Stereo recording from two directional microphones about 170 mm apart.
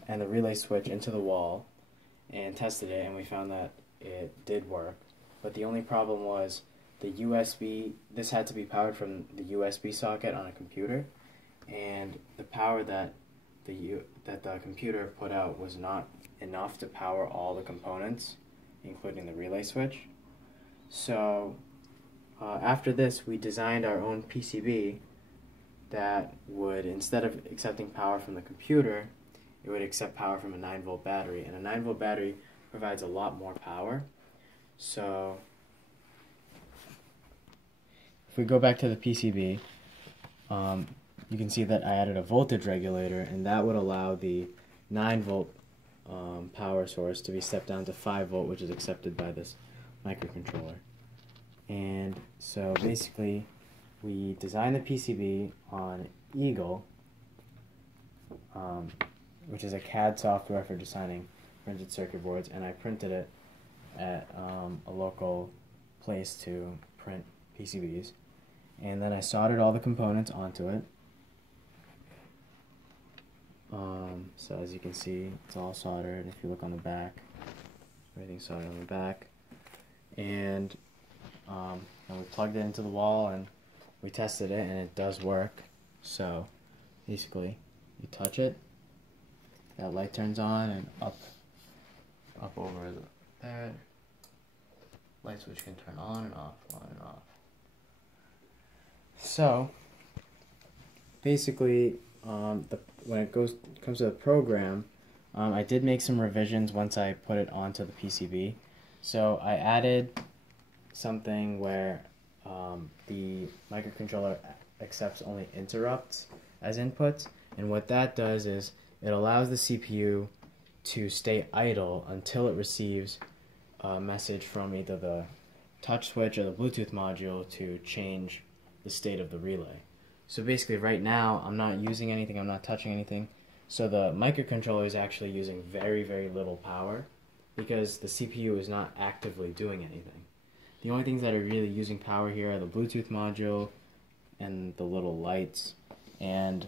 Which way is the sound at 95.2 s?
Centre (ahead or behind).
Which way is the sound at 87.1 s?
40° right (ahead or behind).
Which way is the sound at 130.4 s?
25° right (ahead or behind).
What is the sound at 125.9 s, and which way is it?
Speech, 40° right (ahead or behind).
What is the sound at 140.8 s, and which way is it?
Speech, 35° right (ahead or behind).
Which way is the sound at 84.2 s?
25° right (ahead or behind).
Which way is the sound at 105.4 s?
Centre (ahead or behind).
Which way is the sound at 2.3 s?
40° right (ahead or behind).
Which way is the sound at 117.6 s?
25° right (ahead or behind).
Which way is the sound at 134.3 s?
35° right (ahead or behind).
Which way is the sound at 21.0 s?
5° right (ahead or behind).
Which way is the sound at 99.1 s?
15° right (ahead or behind).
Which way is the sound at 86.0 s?
40° right (ahead or behind).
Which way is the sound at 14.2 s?
30° right (ahead or behind).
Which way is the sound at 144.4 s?
30° right (ahead or behind).